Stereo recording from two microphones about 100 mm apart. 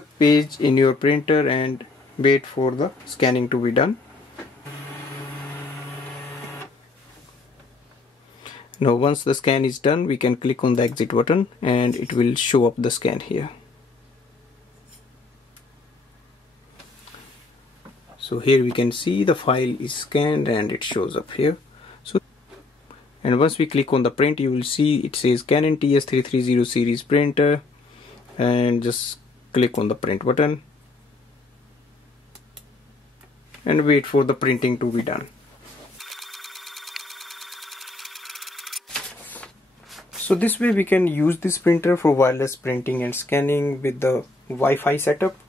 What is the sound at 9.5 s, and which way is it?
Speech, 70° left (ahead or behind).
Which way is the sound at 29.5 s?
75° left (ahead or behind).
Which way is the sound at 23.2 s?
65° left (ahead or behind).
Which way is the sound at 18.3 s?
65° left (ahead or behind).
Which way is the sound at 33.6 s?
70° left (ahead or behind).